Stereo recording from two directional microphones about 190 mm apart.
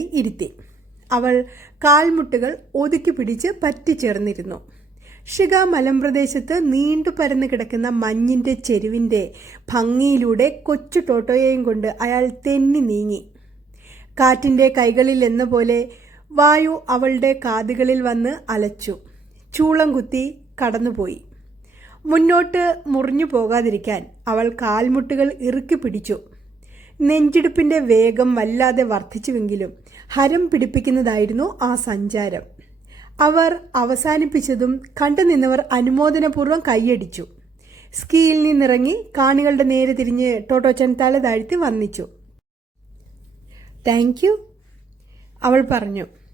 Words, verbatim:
ഇരുത്തി. അവൾ കാൽമുട്ടുകൾ ഒതുക്കി പിടിച്ച് പറ്റിച്ചേർന്നിരുന്നു. ഷിക മലമ്പ്രദേശത്ത് നീണ്ടു പരന്നു കിടക്കുന്ന മഞ്ഞിൻ്റെ ചെരുവിൻ്റെ ഭംഗിയിലൂടെ കൊച്ചു ടോട്ടോയെയും കൊണ്ട് അയാൾ തെന്നി നീങ്ങി. കാറ്റിൻ്റെ കൈകളിൽ എന്ന പോലെ വായു അവളുടെ കാതുകളിൽ വന്ന് അലച്ചു. ചൂളം കുത്തി കടന്നുപോയി. മുന്നോട്ട് മുറിഞ്ഞു പോകാതിരിക്കാൻ അവൾ കാൽമുട്ടുകൾ ഇറുക്കി പിടിച്ചു. നെഞ്ചിടിപ്പിൻ്റെ വേഗം വല്ലാതെ വർദ്ധിച്ചുവെങ്കിലും ഹരം പിടിപ്പിക്കുന്നതായിരുന്നു ആ സഞ്ചാരം. അവർ അവസാനിപ്പിച്ചതും കണ്ടു നിന്നവർ അനുമോദനപൂർവ്വം കൈയടിച്ചു. സ്കീയിൽ നിന്നിറങ്ങി കാണികളുടെ നേരെ തിരിഞ്ഞ് ടോട്ടോച്ചൻ തല താഴ്ത്തി വന്ദിച്ചു. താങ്ക് യു, അവൾ പറഞ്ഞു.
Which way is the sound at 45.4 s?
15° right (ahead or behind).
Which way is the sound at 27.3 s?
10° right (ahead or behind).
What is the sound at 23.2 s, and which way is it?
Speech, 10° right (ahead or behind).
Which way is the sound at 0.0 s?
20° right (ahead or behind).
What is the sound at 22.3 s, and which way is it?
A woman's voice, 10° right (ahead or behind).